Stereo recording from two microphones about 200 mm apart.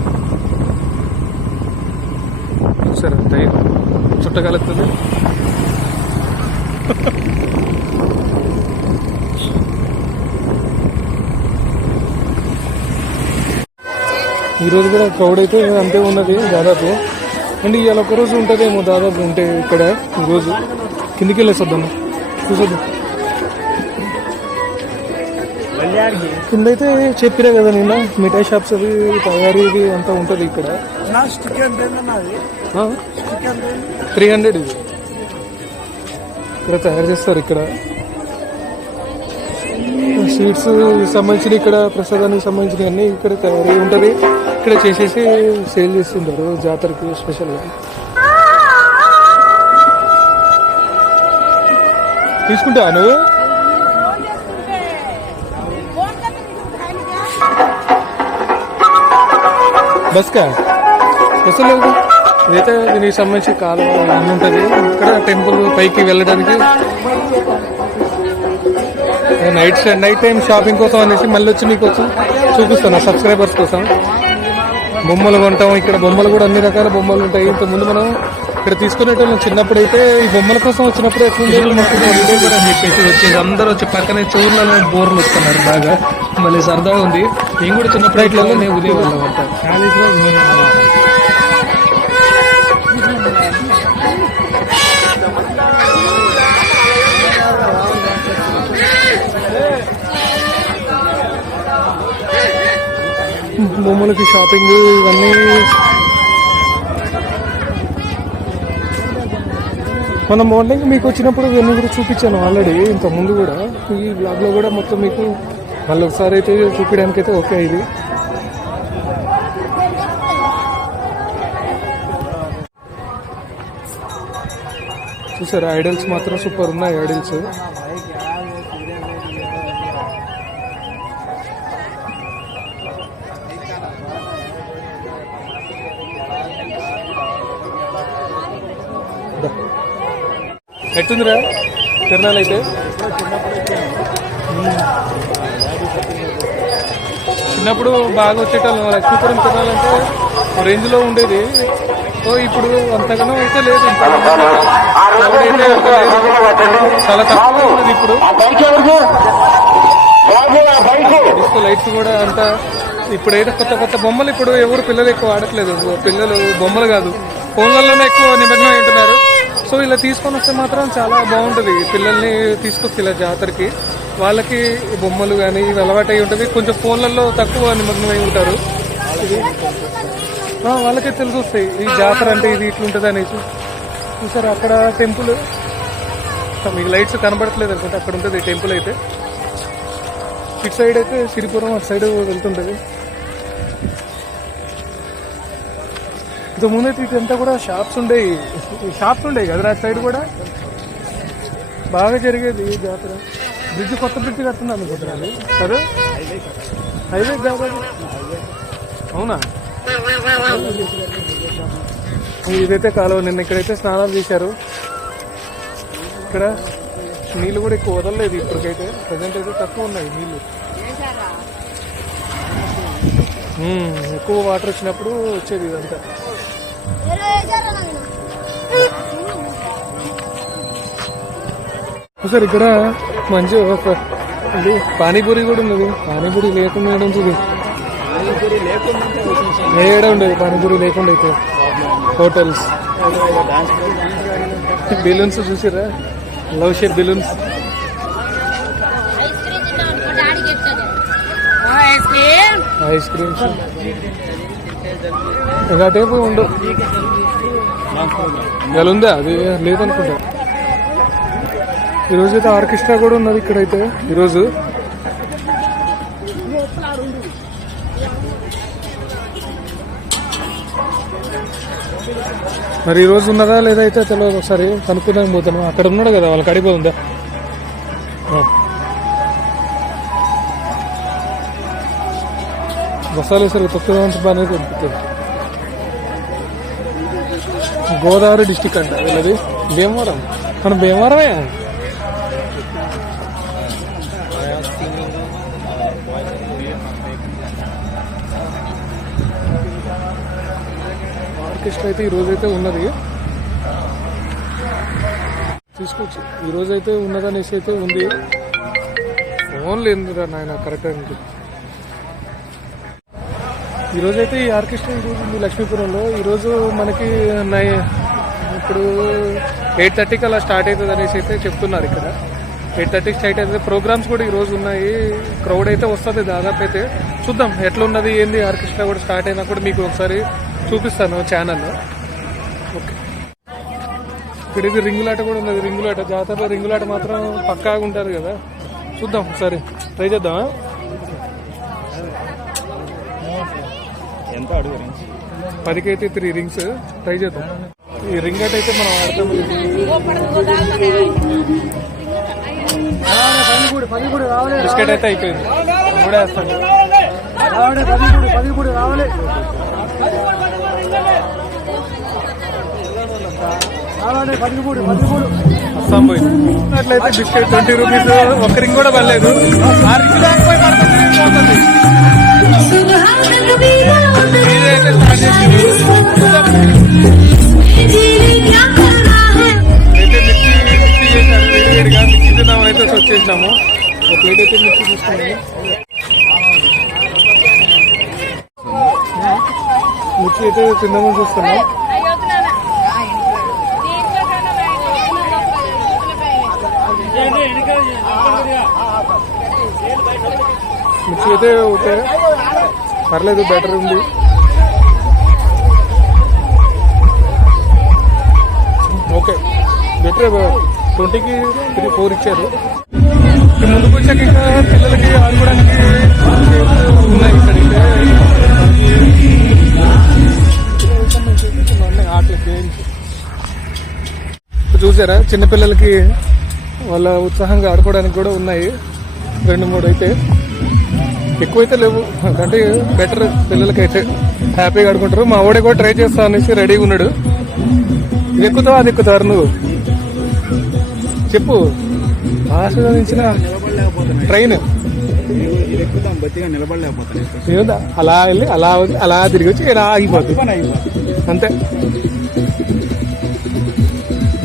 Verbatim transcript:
చూసారా టైర్ చుట్టగలుగుతుంది. ఈరోజు కూడా క్రౌడ్ అయితే అంతే ఉన్నది దాదాపు. అండ్ ఇవాళ ఒక్కరోజు ఉంటుందేమో దాదాపు ఉంటే ఇక్కడ ఈరోజు. కిందికి వెళ్ళేసొద్దాము, చూసొద్దాం. కింద అయితే చెప్పినా కదా నిన్న మిఠాయి షాప్స్ అవి తయారీ ఇది అంతా ఉంటుంది ఇక్కడ. త్రీ హండ్రెడ్ ఇది ఇక్కడ తయారు చేస్తారు. ఇక్కడ స్వీట్స్ సంబంధించిన ఇక్కడ ప్రసాదానికి సంబంధించిన అన్ని ఇక్కడ తయారీ ఉంటుంది. ఇక్కడ చేసేసి సేల్ చేస్తుంటారు జాతరకి స్పెషల్గా. తీసుకుంటా నువ్వు? బస్కా బస్సు లేదు. ఇదైతే దీనికి సంబంధించి కాలం అన్నీ ఉంటుంది. ఇక్కడ టెంపుల్ పైకి వెళ్ళడానికి నైట్ నైట్ టైం షాపింగ్ కోసం అనేసి మళ్ళీ వచ్చి మీకోసం చూపిస్తాను సబ్స్క్రైబర్స్ కోసం. బొమ్మలు కొంటాం ఇక్కడ. బొమ్మలు కూడా అన్ని రకాల బొమ్మలు ఉంటాయి. ఇంతకుముందు మనం ఇక్కడ తీసుకునేటోళ్ళం చిన్నప్పుడైతే ఈ బొమ్మల కోసం వచ్చినప్పుడు అని చెప్పేసి వచ్చేది. అందరూ వచ్చి పక్కనే చూర్లలో బోర్లు వస్తున్నారు బాగా. మళ్ళీ సరదాగా ఉంది. నేను కూడా చిన్నప్పుడు ఇట్లా నేను ఉదయం వెళ్ళామంట. బొమ్మలకి షాపింగ్ ఇవన్నీ మన మార్నింగ్ మీకు వచ్చినప్పుడు ఇవన్నీ కూడా చూపించాను ఆల్రెడీ ఇంత ముందు కూడా. ఈ బ్లాగ్లో కూడా మొత్తం మీకు మళ్ళీ ఒకసారి అయితే చూపించడానికి అయితే ఓకే. ఇది చూసారా ఐడల్స్ మాత్రం సూపర్ ఉన్నాయి. ఐడల్స్ ఎట్టుందిరా తిరణాలు అయితే? చిన్నప్పుడు బాగా వచ్చేటోళ్ళు. లక్ష్మీపురం తిరణాలంటే రేంజ్లో ఉండేది. సో ఇప్పుడు అంతగానో అయితే లేదు. చాలా తక్కువ ఉన్నది ఇప్పుడు. లైట్స్ కూడా అంతా ఇప్పుడైతే కొత్త కొత్త బొమ్మలు ఇప్పుడు ఎవరు పిల్లలు ఎక్కువ ఆడట్లేదు. పిల్లలు బొమ్మలు కాదు ఫోన్లలోనే ఎక్కువ నిమగ్నం అవుతున్నారు. సో ఇలా తీసుకొని వస్తే మాత్రం చాలా బాగుంటుంది. పిల్లల్ని తీసుకొస్తే ఇలా జాతరకి వాళ్ళకి బొమ్మలు కానీ ఇవి అలవాటు అయి ఉంటుంది. కొంచెం ఫోన్లలో తక్కువ నిమగ్నం అయి ఉంటారు. ఇది వాళ్ళకే తెలిసి వస్తాయి ఈ జాతర అంటే ఇది ఇట్లుంటుంది అనేసి. చూసారు అక్కడ టెంపుల్ మీకు లైట్స్ కనబడట్లేదు అనుకుంటే అక్కడ ఉంటుంది టెంపుల్ అయితే. ఇటు సైడ్ అయితే సిరిపురం అటు సైడ్ వెళ్తుంటుంది. ఇంతకుముందు అయితే ఇటంతా కూడా షాప్స్ ఉండేవి. షాప్స్ ఉండేవి కదా అటు సైడ్ కూడా బాగా జరిగేది జాతర. బ్రిడ్జ్ కొత్త బ్రిడ్జ్ కడుతుంది అనుకుంటున్నాను కదా. హైవే కాదు అవునా? ఇదైతే కాలువ. నిన్న ఇక్కడైతే స్నానాలు చేశారు. ఇక్కడ నీళ్ళు కూడా ఎక్కువ వదలలేదు ఇప్పటికైతే. ప్రజెంట్ అయితే తక్కువ ఉన్నాయి నీళ్ళు. ఎక్కువ వాటర్ వచ్చినప్పుడు వచ్చేది ఇదంతా. సార్ ఇక్కడ మంచి ఇది పానీపూరి కూడా ఉన్నది. పానీపూరి లేకుండా ఉంటుంది, ఏడా ఉండదు పానీపూరి లేకుండా అయితే. హోటల్స్ బెలూన్స్ చూసారా, love shape balloons. Ice creams ఇంకా టైపు ఉండవు. ఇలా ఉందా, అది లేదనుకుంటా. ఈరోజు అయితే ఆర్కెస్ట్రా కూడా ఉన్నది ఇక్కడైతే ఈరోజు. మరి ఈరోజు ఉన్నదా లేదా అయితే తెలియదు, ఒకసారి కనుక్కుందాం పోతున్నాం. అక్కడ ఉన్నాడు కదా, వాళ్ళకి అడిగిపోతుందా. బస్సాలు వేసారు తొక్కువ బాగానే కనిపిస్తుంది. గోదావరి డిస్టిక్ అంట వీళ్ళది, భీమవరం. మన భీమవరమే. ఆర్కెస్ట్రా అయితే ఈ రోజైతే ఉన్నది, తీసుకోవచ్చు. ఈ రోజైతే ఉన్నదనేసి అయితే ఉంది. ఫోన్లు ఎందుకు నాయన కరెక్ట్ అండి. ఈరోజైతే ఈ ఆర్కెస్ట్రా ఈరోజు ఉంది లక్ష్మీపురంలో. ఈరోజు మనకి నై ఇప్పుడు ఎయిట్ థర్టీకి అలా స్టార్ట్ అవుతుంది అనేసి అయితే చెప్తున్నారు ఇక్కడ. ఎయిట్ థర్టీకి స్టార్ట్ అవుతుంది. ప్రోగ్రామ్స్ కూడా ఈరోజు ఉన్నాయి. క్రౌడ్ అయితే వస్తుంది దాదాపు అయితే. చూద్దాం ఎట్లా ఉన్నది ఏంది. ఆర్కెస్ట్రా కూడా స్టార్ట్ అయినా కూడా మీకు ఒకసారి చూపిస్తాను ఛానల్లో. ఓకే, ఇక్కడ ఇది రింగులాట కూడా ఉన్నది. రింగులాట జాతరలో రింగులాట మాత్రం పక్కాగా ఉంటారు కదా. చూద్దాం ఒకసారి ట్రై చేద్దామా. ఎంత అడుగు రింగ్స్? పదికి అయితే త్రీ రింగ్స్ ట్రై చేద్దాం. ఈ రింగ్ అట్ అయితే మనం ఆడతాం. బిస్కెట్ అయితే అయిపోయింది. కూడా వేస్తాను. అస్సాం పోయింది. అట్లయితే బిస్కెట్ ట్వంటీ రూపీస్. ఒక్క రింగ్ కూడా పడలేదు. ఆ రింగ్ దాకపోయి పడుతుంది. ఇదైతే స్టార్ట్ చేసింది. అయితే మిర్చి మిర్చి చేశారు వేడివేడిగా. మిర్చి తిందామని అయితే వచ్చేసినాము. ఒక ప్లేట్ అయితే మిర్చి తీసుకున్నాము. మిర్చి అయితే తిందామని చూస్తున్నాం. మిర్చి అయితే ఓకే, పర్లేదు, బెటర్ ఉంది. Okay better. ట్వంటీకి త్రీ ఫోర్ ఇచ్చారు. ముందుకు వచ్చాక ఇంకా పిల్లలకి ఆడుకోవడానికి ఉన్నాయి ఇక్కడైతే. ఆటల గేమ్స్ చూసారా, చిన్నపిల్లలకి వాళ్ళ ఉత్సాహంగా ఆడుకోవడానికి కూడా ఉన్నాయి. రెండు మూడు అయితే, ఎక్కువైతే లేవు. అంటే బెటర్, పిల్లలకి అయితే హ్యాపీగా ఆడుకుంటారు. మా వాడే కూడా ట్రై చేస్తా అనేసి రెడీగా ఉన్నాడు. ఇది ఎక్కుతావా అది ఎక్కుతారు నువ్వు చెప్పు. ఆస్వాదించిన ట్రైన్ అలా వెళ్ళి అలా అలా తిరిగి వచ్చి ఇలా ఆగిపోతుంది అంతే.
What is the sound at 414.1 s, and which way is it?
Speech, 65° left (ahead or behind).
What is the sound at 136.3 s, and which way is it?
Music, centre (ahead or behind).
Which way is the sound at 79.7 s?
15° right (ahead or behind).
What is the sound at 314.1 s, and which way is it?
Speech, centre (ahead or behind).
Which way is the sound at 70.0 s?
15° right (ahead or behind).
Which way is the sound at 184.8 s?
15° left (ahead or behind).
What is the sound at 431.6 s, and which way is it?
Speech, 15° right (ahead or behind).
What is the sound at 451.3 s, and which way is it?
Speech, 15° right (ahead or behind).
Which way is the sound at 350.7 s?
45° right (ahead or behind).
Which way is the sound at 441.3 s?
15° right (ahead or behind).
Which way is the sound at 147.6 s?
Centre (ahead or behind).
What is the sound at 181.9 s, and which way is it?
A man's voice, 10° right (ahead or behind).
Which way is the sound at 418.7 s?
30° left (ahead or behind).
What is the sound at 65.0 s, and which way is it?
Speech, 15° left (ahead or behind).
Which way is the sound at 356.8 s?
45° right (ahead or behind).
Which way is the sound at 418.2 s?
15° left (ahead or behind).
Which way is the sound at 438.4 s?
15° right (ahead or behind).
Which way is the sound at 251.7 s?
65° left (ahead or behind).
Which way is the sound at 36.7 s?
15° right (ahead or behind).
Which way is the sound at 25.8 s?
55° right (ahead or behind).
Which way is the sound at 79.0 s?
30° right (ahead or behind).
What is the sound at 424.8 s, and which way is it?
Speech, 15° right (ahead or behind).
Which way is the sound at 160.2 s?
40° right (ahead or behind).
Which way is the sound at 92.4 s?
65° left (ahead or behind).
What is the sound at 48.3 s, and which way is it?
Cat, centre (ahead or behind).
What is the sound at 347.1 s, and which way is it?
Speech, 15° right (ahead or behind).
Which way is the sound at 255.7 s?
5° right (ahead or behind).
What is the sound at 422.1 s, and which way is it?
Music, 20° left (ahead or behind).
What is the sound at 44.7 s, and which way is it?
Speech, centre (ahead or behind).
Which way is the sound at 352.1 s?
40° right (ahead or behind).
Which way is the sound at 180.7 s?
Centre (ahead or behind).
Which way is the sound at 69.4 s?
Centre (ahead or behind).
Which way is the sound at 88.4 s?
Centre (ahead or behind).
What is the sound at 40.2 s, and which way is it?
Speech, 20° right (ahead or behind).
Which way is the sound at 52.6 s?
20° right (ahead or behind).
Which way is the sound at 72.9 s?
15° right (ahead or behind).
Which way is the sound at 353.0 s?
20° right (ahead or behind).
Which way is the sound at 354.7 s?
Centre (ahead or behind).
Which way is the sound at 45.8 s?
15° right (ahead or behind).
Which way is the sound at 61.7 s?
Centre (ahead or behind).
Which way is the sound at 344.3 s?
35° right (ahead or behind).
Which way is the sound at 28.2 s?
15° right (ahead or behind).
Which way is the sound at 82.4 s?
Centre (ahead or behind).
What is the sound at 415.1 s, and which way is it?
Music, 15° left (ahead or behind).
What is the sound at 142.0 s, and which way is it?
Alarm, 15° left (ahead or behind).